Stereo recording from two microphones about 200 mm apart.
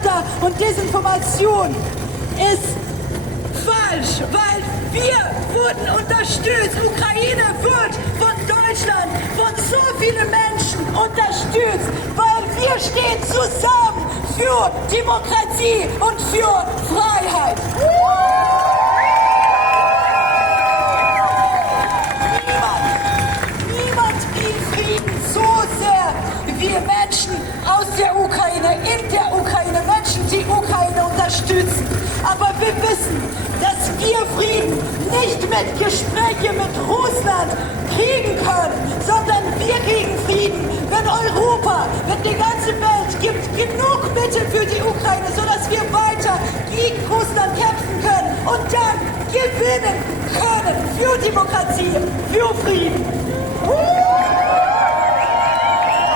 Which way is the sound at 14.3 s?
20° left (ahead or behind).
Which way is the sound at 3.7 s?
55° left (ahead or behind).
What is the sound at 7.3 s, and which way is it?
Speech, 60° left (ahead or behind).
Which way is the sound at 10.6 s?
30° left (ahead or behind).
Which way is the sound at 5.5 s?
50° left (ahead or behind).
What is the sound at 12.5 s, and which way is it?
Music, 15° left (ahead or behind).